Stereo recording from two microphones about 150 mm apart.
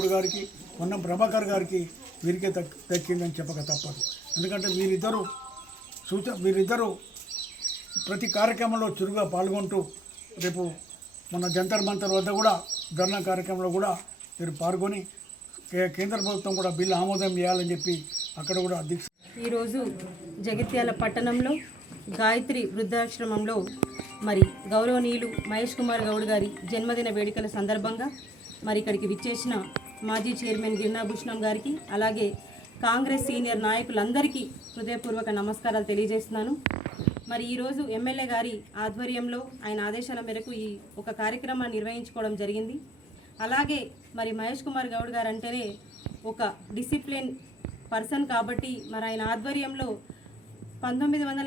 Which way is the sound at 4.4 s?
15° left (ahead or behind).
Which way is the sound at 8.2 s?
15° left (ahead or behind).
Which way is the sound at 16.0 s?
10° left (ahead or behind).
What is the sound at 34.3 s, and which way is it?
A woman's voice, 30° left (ahead or behind).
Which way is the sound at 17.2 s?
5° left (ahead or behind).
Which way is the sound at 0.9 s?
20° left (ahead or behind).